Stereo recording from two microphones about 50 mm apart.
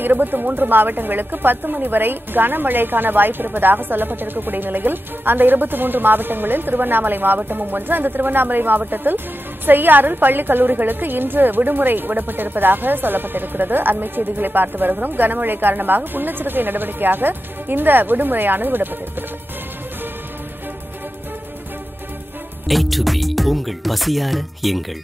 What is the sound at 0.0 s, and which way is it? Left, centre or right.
Speech, right.